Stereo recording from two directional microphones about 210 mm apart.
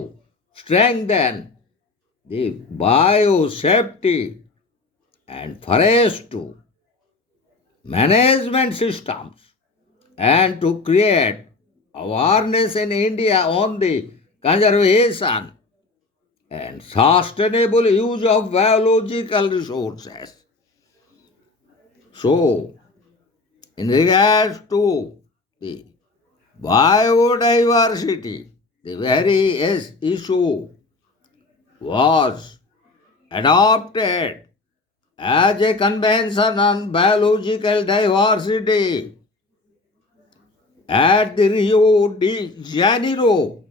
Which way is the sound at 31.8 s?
25° left (ahead or behind).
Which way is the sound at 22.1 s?
20° left (ahead or behind).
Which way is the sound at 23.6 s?
20° left (ahead or behind).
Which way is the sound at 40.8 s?
25° left (ahead or behind).